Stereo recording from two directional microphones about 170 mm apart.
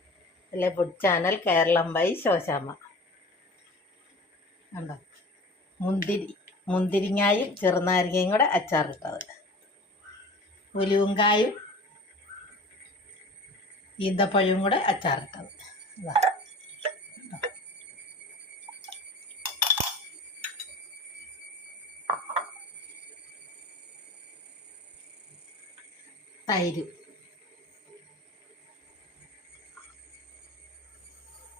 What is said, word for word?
അല്ലെ food channel Keralam by Shoshamma. കണ്ടോ, മുന്തിരി മുന്തിരിങ്ങായും ചെറുനാരങ്ങയും കൂടെ അച്ചാറിട്ടത്, ഉലുവങ്കായും ഈന്തപ്പഴവും കൂടെ അച്ചാറിട്ടത്. തൈര്,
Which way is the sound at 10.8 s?
30° left (ahead or behind).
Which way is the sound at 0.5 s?
10° left (ahead or behind).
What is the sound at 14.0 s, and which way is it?
Speech, 30° left (ahead or behind).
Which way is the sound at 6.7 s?
10° left (ahead or behind).